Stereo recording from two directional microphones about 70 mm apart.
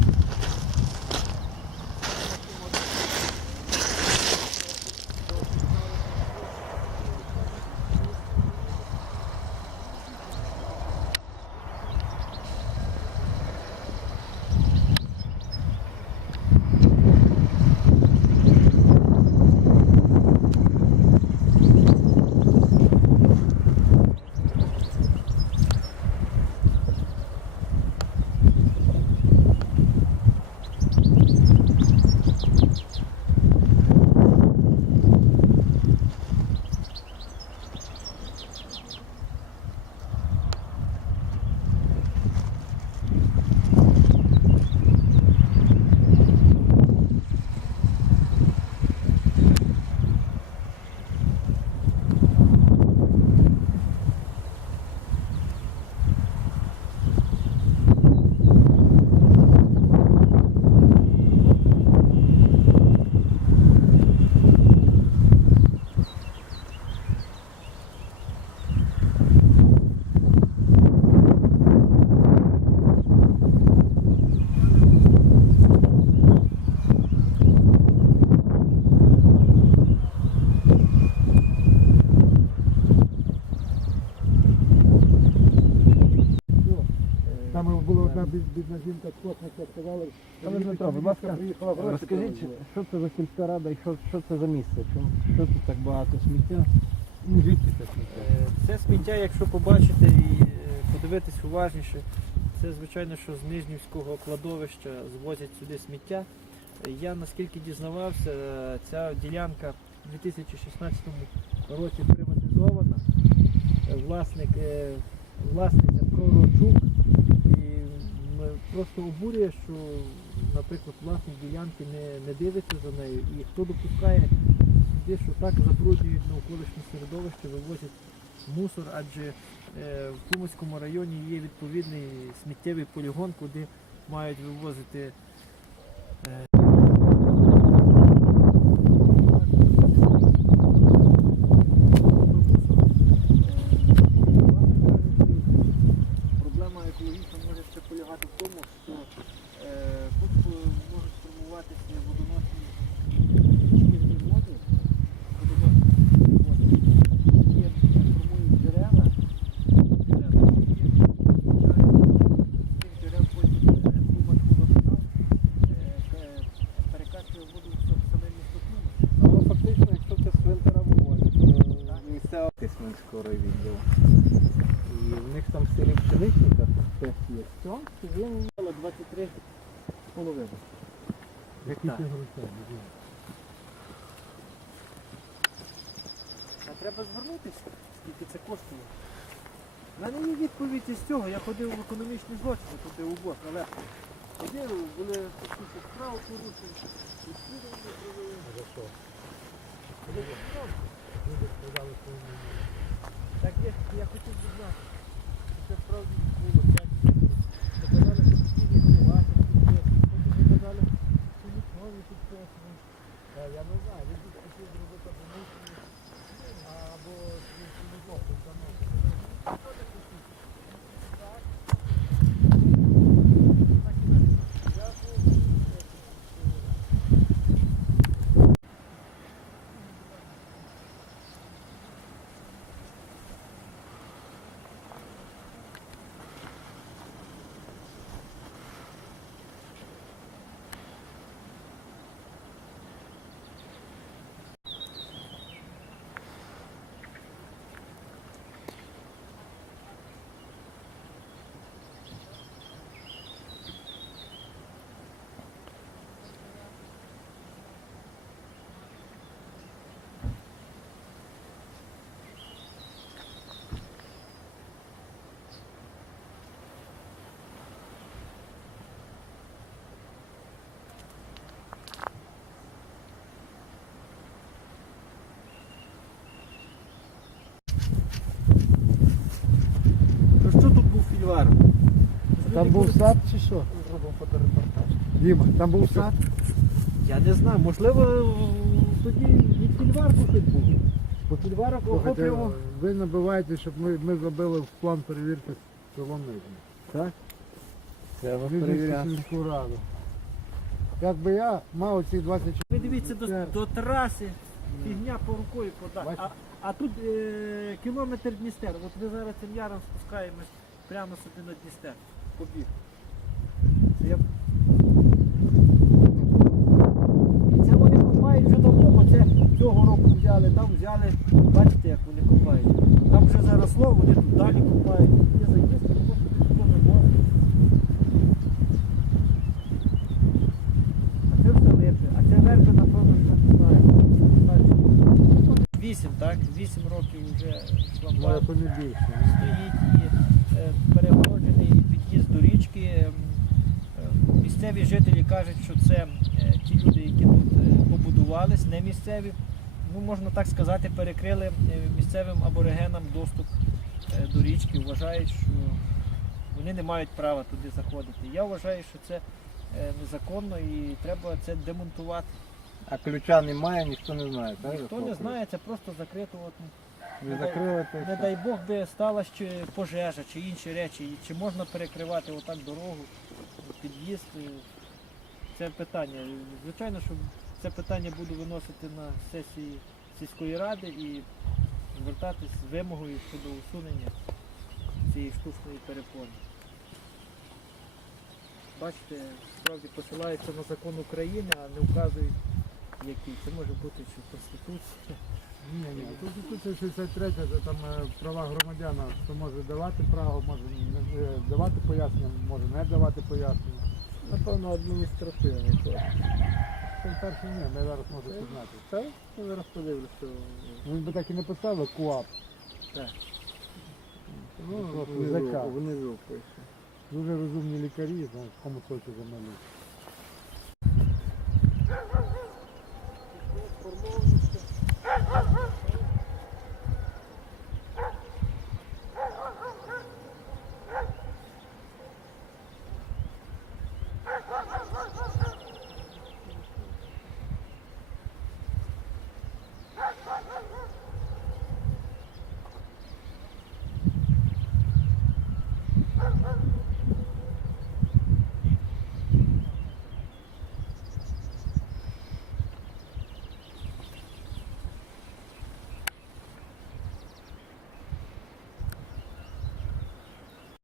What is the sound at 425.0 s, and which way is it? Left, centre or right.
Livestock, centre.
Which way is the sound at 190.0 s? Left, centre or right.
Left.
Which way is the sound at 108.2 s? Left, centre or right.
Right.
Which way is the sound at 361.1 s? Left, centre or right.
Centre.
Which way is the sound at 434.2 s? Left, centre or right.
Right.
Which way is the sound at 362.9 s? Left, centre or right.
Left.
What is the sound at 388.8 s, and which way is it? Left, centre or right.
Speech, left.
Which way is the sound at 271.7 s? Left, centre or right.
Centre.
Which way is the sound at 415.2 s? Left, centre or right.
Left.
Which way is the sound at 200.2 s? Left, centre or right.
Centre.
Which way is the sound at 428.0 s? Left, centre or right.
Centre.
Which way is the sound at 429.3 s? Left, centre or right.
Centre.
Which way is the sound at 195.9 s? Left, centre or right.
Left.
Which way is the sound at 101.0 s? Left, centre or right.
Right.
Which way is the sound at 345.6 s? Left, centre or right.
Centre.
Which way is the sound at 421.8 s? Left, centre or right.
Centre.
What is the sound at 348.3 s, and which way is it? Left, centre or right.
Speech, centre.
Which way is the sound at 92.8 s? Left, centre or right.
Centre.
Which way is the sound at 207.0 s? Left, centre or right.
Centre.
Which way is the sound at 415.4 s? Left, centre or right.
Left.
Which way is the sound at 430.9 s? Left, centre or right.
Right.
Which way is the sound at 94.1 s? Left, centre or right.
Centre.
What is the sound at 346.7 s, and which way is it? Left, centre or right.
Speech, centre.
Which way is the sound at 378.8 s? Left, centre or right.
Left.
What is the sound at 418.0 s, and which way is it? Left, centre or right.
Speech, left.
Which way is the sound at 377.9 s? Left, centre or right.
Centre.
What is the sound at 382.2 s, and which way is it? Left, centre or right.
Speech, left.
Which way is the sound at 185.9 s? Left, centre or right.
Left.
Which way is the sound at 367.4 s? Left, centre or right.
Centre.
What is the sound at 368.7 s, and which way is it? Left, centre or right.
Speech, centre.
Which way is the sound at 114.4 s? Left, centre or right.
Centre.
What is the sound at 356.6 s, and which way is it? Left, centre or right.
Speech, centre.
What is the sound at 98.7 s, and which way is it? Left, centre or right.
Speech, right.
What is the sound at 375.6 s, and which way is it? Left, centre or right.
Speech, left.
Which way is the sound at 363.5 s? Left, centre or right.
Centre.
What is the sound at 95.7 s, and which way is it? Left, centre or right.
Speech, centre.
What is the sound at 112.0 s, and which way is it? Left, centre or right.
Speech, centre.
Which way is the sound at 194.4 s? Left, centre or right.
Centre.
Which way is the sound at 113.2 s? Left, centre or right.
Centre.